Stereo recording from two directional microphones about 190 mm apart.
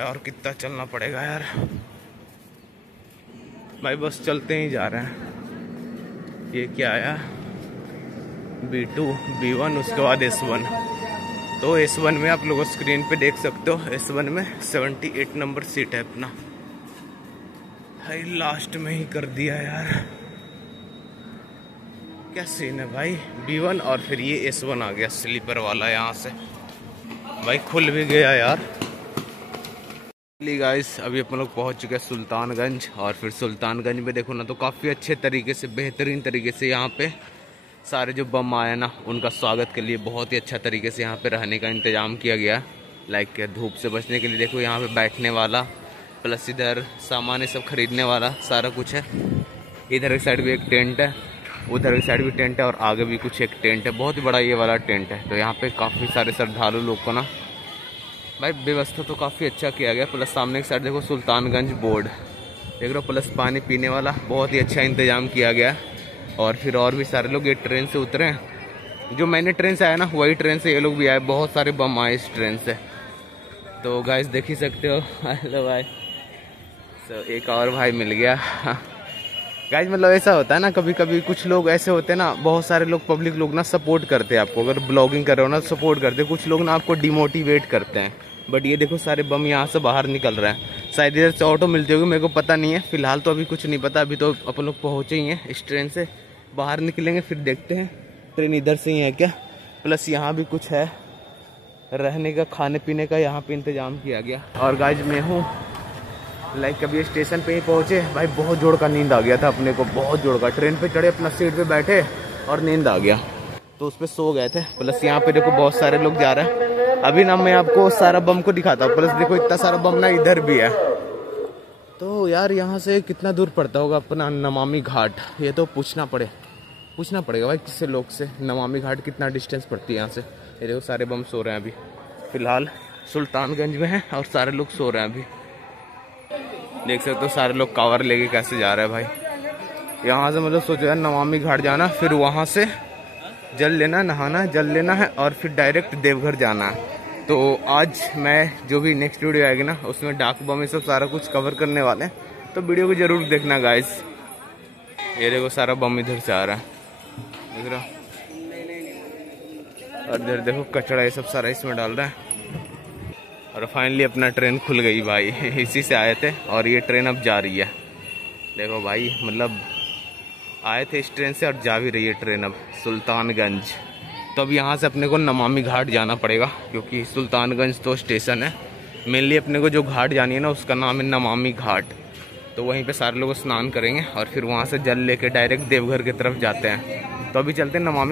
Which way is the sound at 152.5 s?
Centre (ahead or behind).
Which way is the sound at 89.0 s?
10° right (ahead or behind).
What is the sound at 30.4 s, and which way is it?
Speech, 5° left (ahead or behind).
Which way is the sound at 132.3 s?
10° right (ahead or behind).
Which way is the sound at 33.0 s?
5° left (ahead or behind).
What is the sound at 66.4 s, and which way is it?
Speech, 10° right (ahead or behind).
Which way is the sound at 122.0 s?
25° left (ahead or behind).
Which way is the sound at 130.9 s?
5° left (ahead or behind).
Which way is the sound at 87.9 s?
35° right (ahead or behind).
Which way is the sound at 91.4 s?
10° left (ahead or behind).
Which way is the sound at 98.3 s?
35° right (ahead or behind).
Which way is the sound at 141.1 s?
20° right (ahead or behind).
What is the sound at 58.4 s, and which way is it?
Speech, 5° right (ahead or behind).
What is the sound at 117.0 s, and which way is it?
Speech, 10° right (ahead or behind).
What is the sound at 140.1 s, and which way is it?
A man's voice, 15° right (ahead or behind).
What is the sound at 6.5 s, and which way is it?
Speech, centre (ahead or behind).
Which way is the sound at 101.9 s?
5° right (ahead or behind).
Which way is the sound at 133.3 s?
20° right (ahead or behind).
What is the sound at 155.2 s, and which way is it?
Speech, centre (ahead or behind).